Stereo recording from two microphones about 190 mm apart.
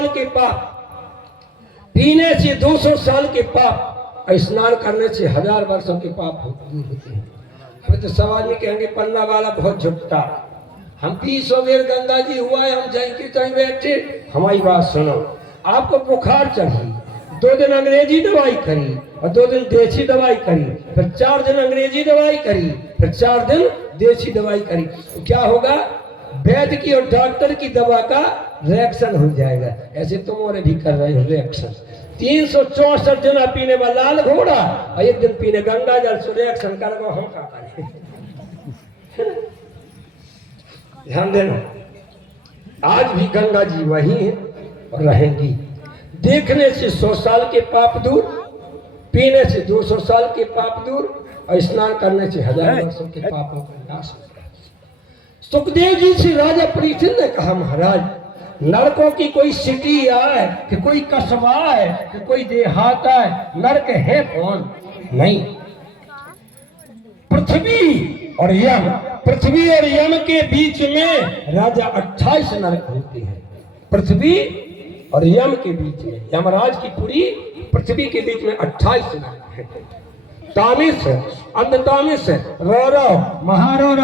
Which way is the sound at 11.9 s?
55° right (ahead or behind).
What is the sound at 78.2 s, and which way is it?
A man's voice, 65° left (ahead or behind).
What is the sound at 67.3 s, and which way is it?
A man's voice, 60° right (ahead or behind).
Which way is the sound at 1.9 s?
50° right (ahead or behind).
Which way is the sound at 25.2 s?
50° right (ahead or behind).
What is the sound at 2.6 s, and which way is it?
Speech, 50° right (ahead or behind).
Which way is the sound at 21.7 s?
50° right (ahead or behind).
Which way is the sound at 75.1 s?
25° left (ahead or behind).